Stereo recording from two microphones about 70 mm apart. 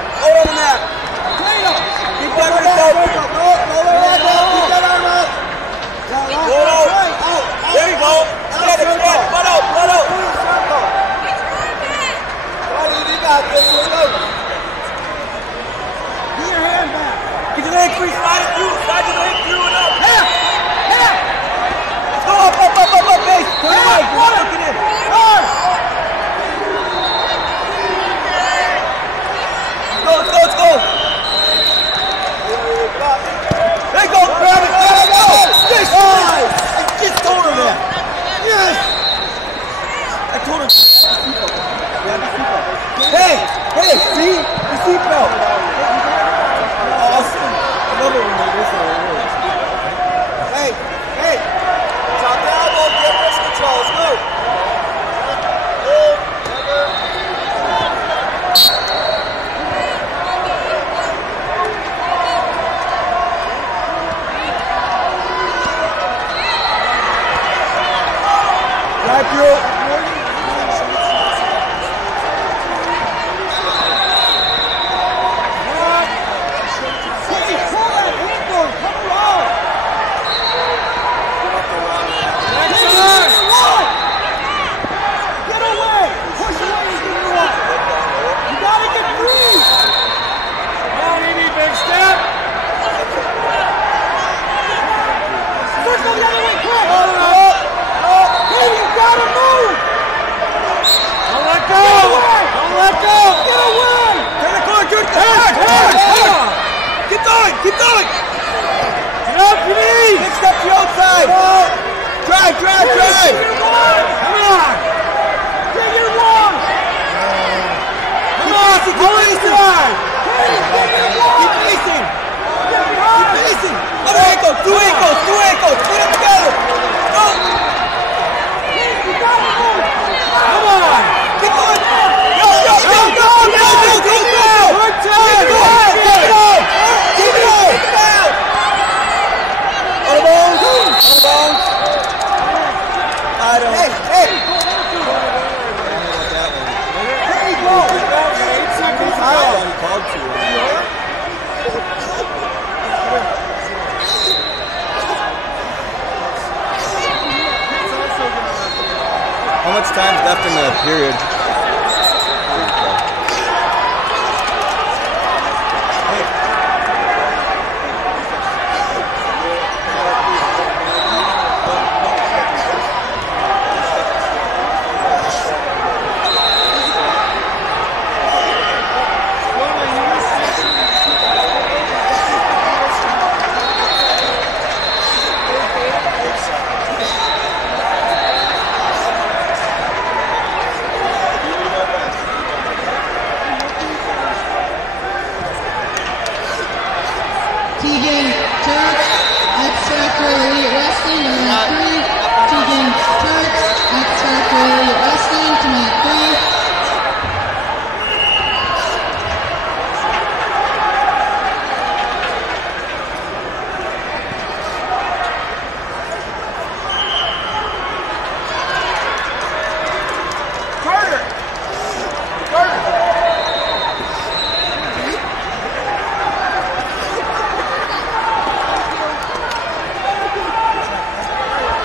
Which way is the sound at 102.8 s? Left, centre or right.
Right.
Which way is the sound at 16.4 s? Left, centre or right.
Left.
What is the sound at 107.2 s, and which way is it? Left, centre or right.
Basketball bounce, right.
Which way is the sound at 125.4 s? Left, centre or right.
Right.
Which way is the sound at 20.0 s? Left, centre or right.
Left.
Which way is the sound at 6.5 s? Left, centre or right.
Right.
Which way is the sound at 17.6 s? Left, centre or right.
Right.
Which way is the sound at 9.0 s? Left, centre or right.
Right.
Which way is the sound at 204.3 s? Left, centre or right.
Centre.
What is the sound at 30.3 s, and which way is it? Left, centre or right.
Basketball bounce, right.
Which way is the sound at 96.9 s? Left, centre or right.
Right.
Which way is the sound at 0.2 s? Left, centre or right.
Right.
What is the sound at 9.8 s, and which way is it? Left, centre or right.
Basketball bounce, right.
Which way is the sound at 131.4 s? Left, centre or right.
Right.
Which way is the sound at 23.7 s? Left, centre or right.
Left.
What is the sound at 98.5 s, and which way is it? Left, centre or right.
Basketball bounce, left.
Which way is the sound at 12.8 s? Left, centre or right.
Right.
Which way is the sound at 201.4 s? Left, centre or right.
Centre.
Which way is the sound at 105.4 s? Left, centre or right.
Right.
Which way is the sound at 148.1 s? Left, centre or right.
Right.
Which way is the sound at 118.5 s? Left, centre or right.
Right.